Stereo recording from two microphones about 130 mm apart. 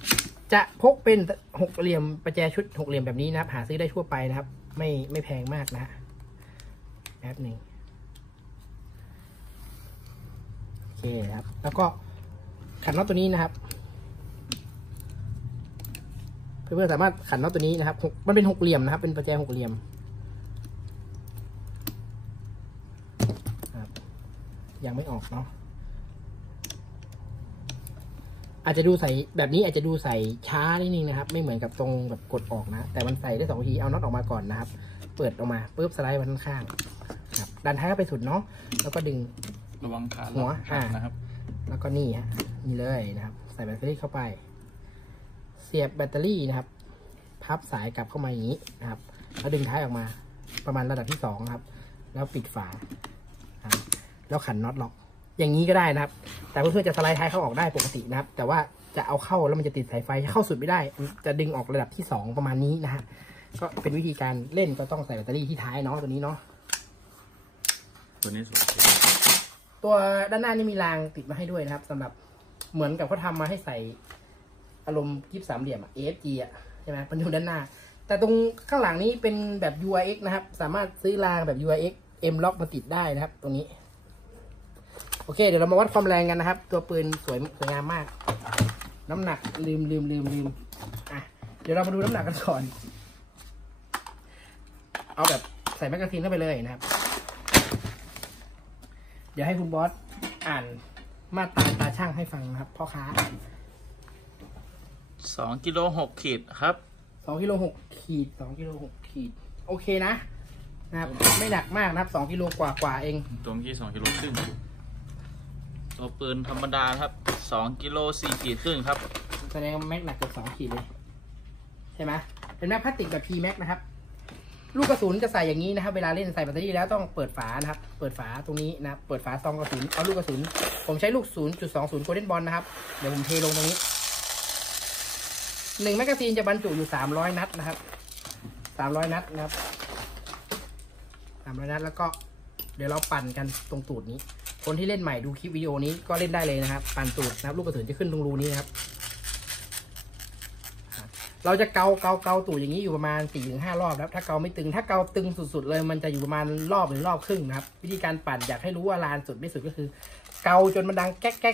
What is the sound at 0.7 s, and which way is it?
Speech, 20° right (ahead or behind).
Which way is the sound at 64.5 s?
40° right (ahead or behind).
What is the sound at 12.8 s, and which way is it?
Speech, 50° right (ahead or behind).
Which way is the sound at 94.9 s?
5° right (ahead or behind).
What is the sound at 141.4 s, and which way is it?
Speech, 5° left (ahead or behind).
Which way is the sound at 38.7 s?
5° right (ahead or behind).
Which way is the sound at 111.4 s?
Centre (ahead or behind).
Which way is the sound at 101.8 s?
20° right (ahead or behind).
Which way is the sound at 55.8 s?
5° right (ahead or behind).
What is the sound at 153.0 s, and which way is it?
Speech, centre (ahead or behind).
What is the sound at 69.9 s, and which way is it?
Speech, 25° right (ahead or behind).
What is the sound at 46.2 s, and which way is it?
Speech, 35° right (ahead or behind).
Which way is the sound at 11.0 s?
30° right (ahead or behind).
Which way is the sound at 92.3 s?
20° right (ahead or behind).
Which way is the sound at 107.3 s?
20° left (ahead or behind).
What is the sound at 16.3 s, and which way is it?
Speech, 40° right (ahead or behind).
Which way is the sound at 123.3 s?
25° left (ahead or behind).